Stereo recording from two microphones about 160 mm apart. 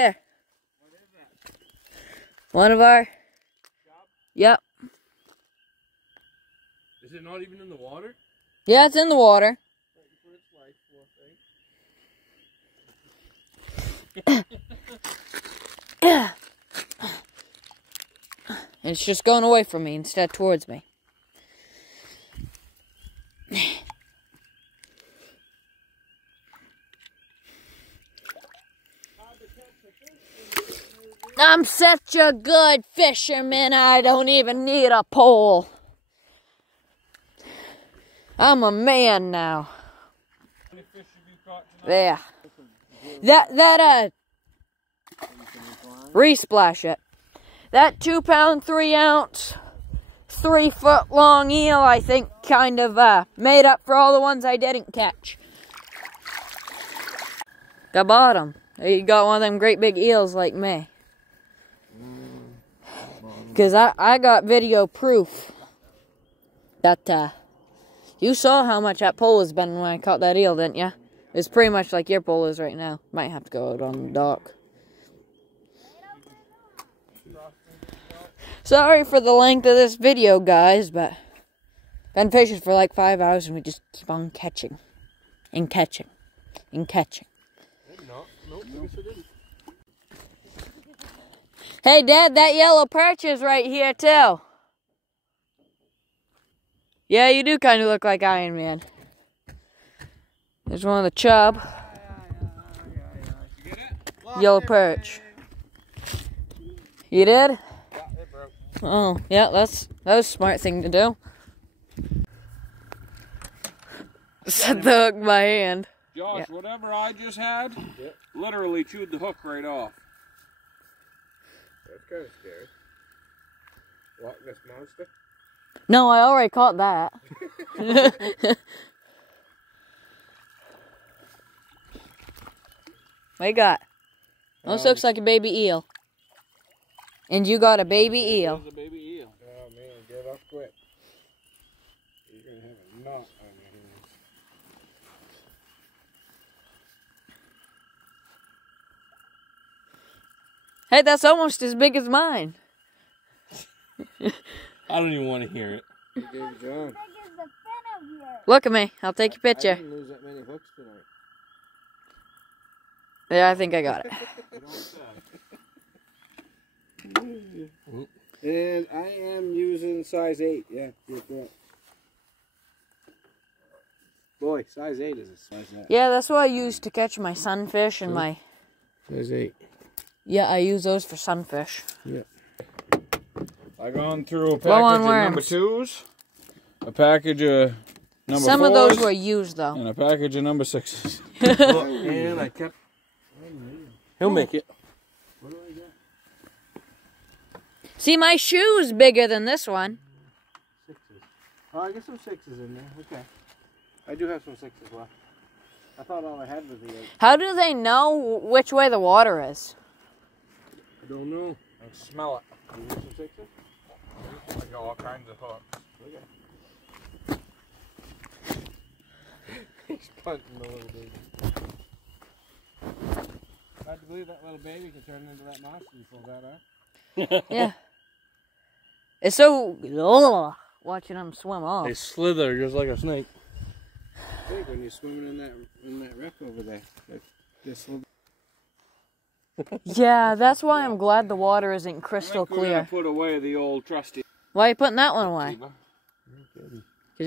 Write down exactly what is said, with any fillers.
What is that? One of our... Job? Yep. Is it not even in the water? Yeah, it's in the water. It's just going away from me instead towards me. I'm such a good fisherman, I don't even need a pole. I'm a man now. How many fish have you caught tonight? Yeah. That, that, uh, re-splash it. That two pound, three ounce, three foot long eel, I think, kind of, uh, made up for all the ones I didn't catch. I bought them. You got one of them great big eels like me. Because I, I got video proof that, uh, you saw how much that pole has been when I caught that eel, didn't you? It's pretty much like your pole is right now. Might have to go out on the dock. Sorry for the length of this video, guys, but been fishing for like five hours and we just keep on catching. And catching. And catching. No, no, no, it didn't. Hey, Dad, that yellow perch is right here, too. Yeah, you do kind of look like Iron Man. There's one of the chub. Yellow perch. You did? Yeah, it broke. Oh, yeah, that's that was a smart thing to do. Set the hook by hand. Josh, yeah. Whatever I just had, yep. Literally chewed the hook right off. That's kind of scary. Loch Ness Monster? No, I already caught that. What you got? This um, looks like a baby eel. And you got a baby eel. There's a baby eel. Oh man, get up quick. You're going to have a knot on your hands. Hey, that's almost as big as mine. I don't even want to hear it. You gave it John. Look at me. I'll take your picture. I didn't lose that many hooks tonight. Yeah, I think I got it. And I am using size eight. Yeah, you're correct. Boy, size eight is a size eight. Yeah, that's what I use to catch my sunfish and my... Size eight. Yeah, I use those for sunfish. Yeah. I gone through a package of number twos, a package of number Some fours, of those were used, though. And a package of number sixes. And I kept... He'll make it. What do I get? See, my shoe's bigger than this one. Sixes. Oh, I get some sixes in there. Okay. I do have some sixes left. I thought all I had was the eight. How do they know which way the water is? I don't know. I can smell it. You get some sixes? I got all kinds of hooks. Okay. He's punting the little baby. Hard to believe that little baby can turn into that monster you pulled out, huh? Yeah. It's so ugh, watching them swim off. They slither just like a snake. Hey, when you're swimming in that in that wreck over there, just yeah, that's why I'm glad the water isn't crystal clear. We're gonna put away the old trusty. Why are you putting that one away?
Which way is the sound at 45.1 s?
10° left (ahead or behind).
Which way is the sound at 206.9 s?
5° left (ahead or behind).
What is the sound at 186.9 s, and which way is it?
Speech, 35° left (ahead or behind).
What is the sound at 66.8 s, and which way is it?
Speech, 25° left (ahead or behind).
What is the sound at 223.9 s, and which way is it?
Speech, 65° right (ahead or behind).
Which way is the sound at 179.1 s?
90° left.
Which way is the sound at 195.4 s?
25° right (ahead or behind).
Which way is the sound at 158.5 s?
Centre (ahead or behind).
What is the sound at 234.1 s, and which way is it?
Sigh, 10° left (ahead or behind).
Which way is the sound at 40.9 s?
45° left (ahead or behind).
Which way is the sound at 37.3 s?
25° left (ahead or behind).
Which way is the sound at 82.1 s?
20° left (ahead or behind).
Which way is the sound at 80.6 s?
60° left (ahead or behind).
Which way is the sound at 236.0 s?
50° left (ahead or behind).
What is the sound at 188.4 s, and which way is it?
Speech, 5° left (ahead or behind).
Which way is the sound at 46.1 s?
10° left (ahead or behind).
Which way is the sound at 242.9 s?
90° left.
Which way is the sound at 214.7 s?
20° left (ahead or behind).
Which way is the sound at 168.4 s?
65° left (ahead or behind).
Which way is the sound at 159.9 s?
30° left (ahead or behind).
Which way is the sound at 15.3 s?
90° right.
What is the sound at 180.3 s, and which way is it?
Speech, 30° left (ahead or behind).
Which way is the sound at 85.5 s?
35° left (ahead or behind).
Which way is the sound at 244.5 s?
5° left (ahead or behind).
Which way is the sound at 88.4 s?
30° left (ahead or behind).